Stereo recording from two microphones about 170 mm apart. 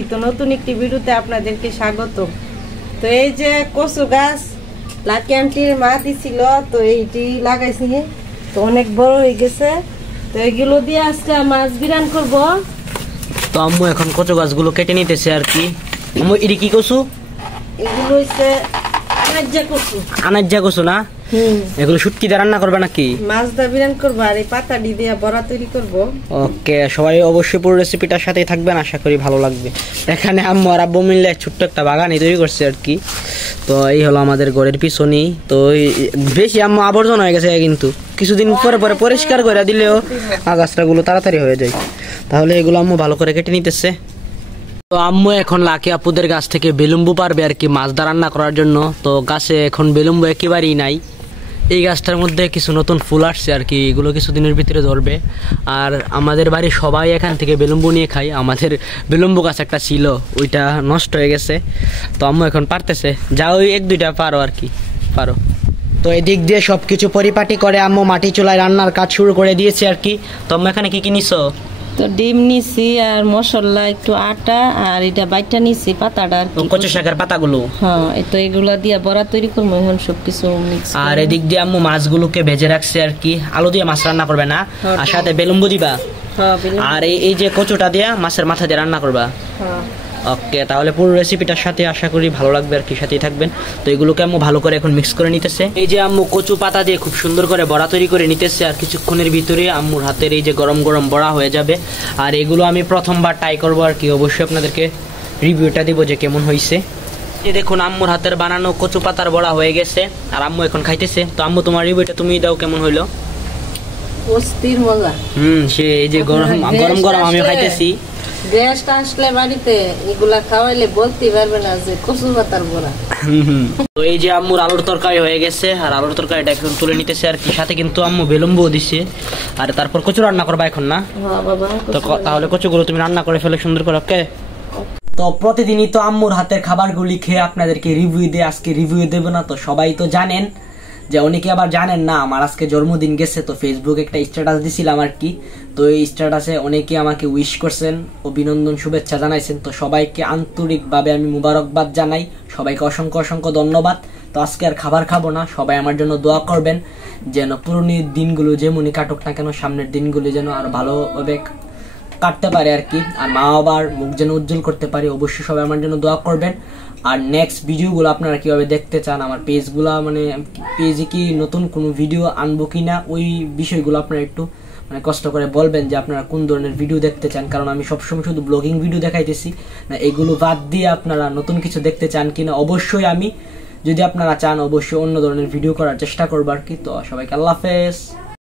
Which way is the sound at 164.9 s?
Centre (ahead or behind).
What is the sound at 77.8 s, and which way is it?
Speech, 25° right (ahead or behind).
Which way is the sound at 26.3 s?
Centre (ahead or behind).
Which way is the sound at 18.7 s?
15° left (ahead or behind).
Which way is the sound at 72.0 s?
30° right (ahead or behind).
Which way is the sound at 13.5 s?
Centre (ahead or behind).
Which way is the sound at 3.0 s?
5° left (ahead or behind).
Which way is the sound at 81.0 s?
Centre (ahead or behind).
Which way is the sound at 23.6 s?
5° left (ahead or behind).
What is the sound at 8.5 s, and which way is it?
Speech, 15° right (ahead or behind).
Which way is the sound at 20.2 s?
5° right (ahead or behind).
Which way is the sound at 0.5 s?
5° left (ahead or behind).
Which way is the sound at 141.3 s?
Centre (ahead or behind).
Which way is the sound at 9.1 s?
30° right (ahead or behind).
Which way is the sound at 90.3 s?
5° left (ahead or behind).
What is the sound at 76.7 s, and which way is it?
Speech, 5° left (ahead or behind).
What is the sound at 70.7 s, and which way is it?
Speech, centre (ahead or behind).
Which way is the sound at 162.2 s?
Centre (ahead or behind).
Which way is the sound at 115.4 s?
5° left (ahead or behind).